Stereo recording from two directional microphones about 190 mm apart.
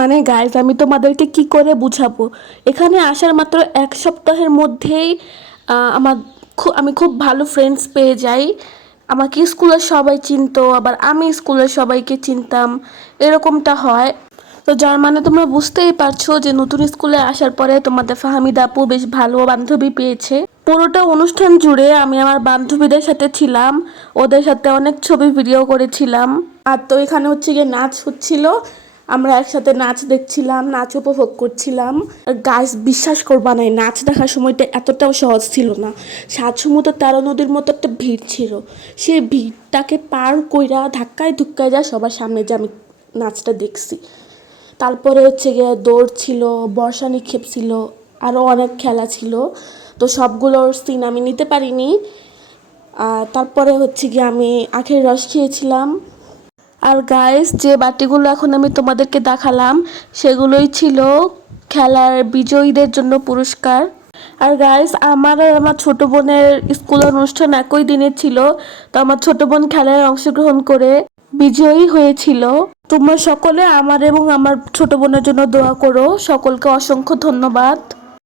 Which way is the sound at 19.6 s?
20° right (ahead or behind).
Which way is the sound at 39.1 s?
40° right (ahead or behind).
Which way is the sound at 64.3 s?
35° right (ahead or behind).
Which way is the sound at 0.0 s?
45° right (ahead or behind).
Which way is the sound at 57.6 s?
20° right (ahead or behind).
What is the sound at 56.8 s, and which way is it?
A woman's voice, 50° right (ahead or behind).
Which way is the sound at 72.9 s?
45° right (ahead or behind).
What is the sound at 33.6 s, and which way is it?
Speech, 45° right (ahead or behind).